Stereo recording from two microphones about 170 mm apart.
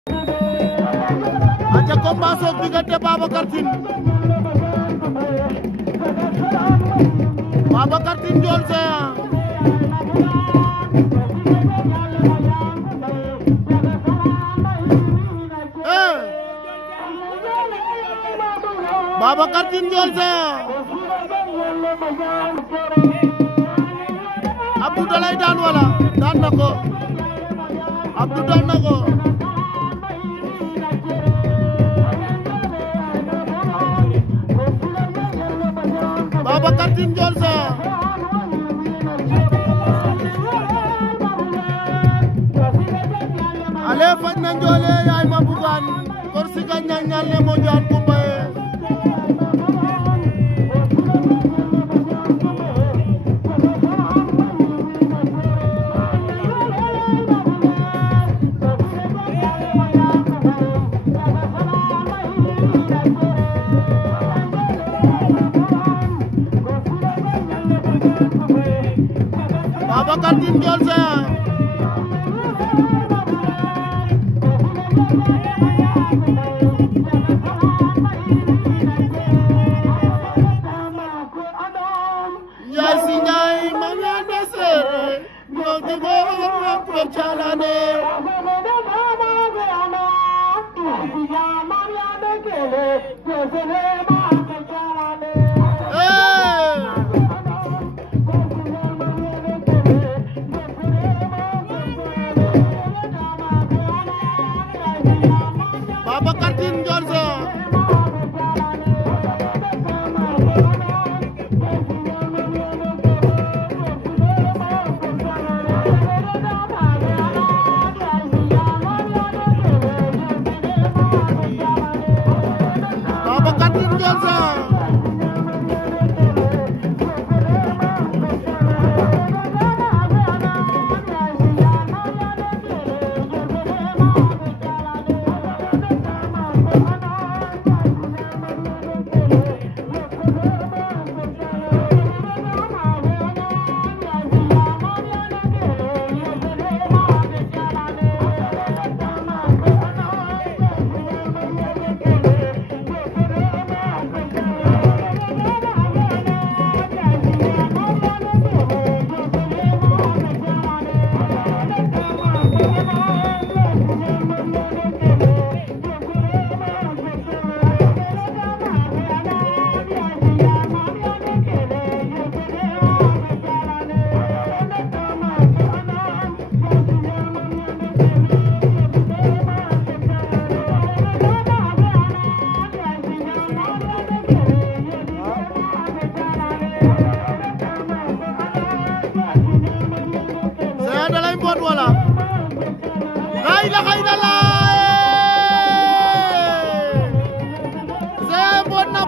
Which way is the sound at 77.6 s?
25° left (ahead or behind).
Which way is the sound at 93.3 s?
30° left (ahead or behind).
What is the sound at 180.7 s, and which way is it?
Music, 45° left (ahead or behind).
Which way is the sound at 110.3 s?
60° left (ahead or behind).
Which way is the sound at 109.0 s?
30° left (ahead or behind).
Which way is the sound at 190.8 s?
Centre (ahead or behind).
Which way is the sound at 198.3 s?
10° right (ahead or behind).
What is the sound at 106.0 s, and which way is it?
Music, 5° right (ahead or behind).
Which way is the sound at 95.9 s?
5° right (ahead or behind).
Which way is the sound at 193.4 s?
5° right (ahead or behind).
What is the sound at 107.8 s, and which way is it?
Music, 30° left (ahead or behind).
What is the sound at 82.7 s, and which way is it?
Mantra, 5° right (ahead or behind).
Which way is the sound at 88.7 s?
30° left (ahead or behind).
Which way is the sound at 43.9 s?
10° right (ahead or behind).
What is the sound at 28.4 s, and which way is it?
Speech, 5° right (ahead or behind).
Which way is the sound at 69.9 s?
5° right (ahead or behind).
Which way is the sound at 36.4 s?
10° right (ahead or behind).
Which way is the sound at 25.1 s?
5° right (ahead or behind).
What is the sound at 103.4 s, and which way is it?
Music, 25° left (ahead or behind).